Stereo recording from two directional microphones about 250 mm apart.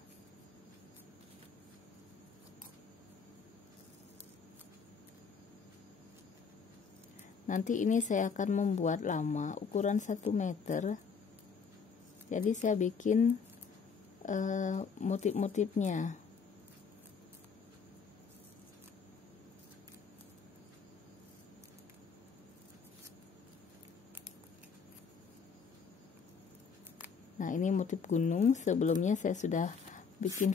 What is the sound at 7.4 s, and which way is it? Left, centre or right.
A woman's voice, left.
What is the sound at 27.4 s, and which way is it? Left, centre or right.
Speech, left.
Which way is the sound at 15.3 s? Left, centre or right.
Left.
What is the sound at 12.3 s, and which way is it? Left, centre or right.
A woman's voice, left.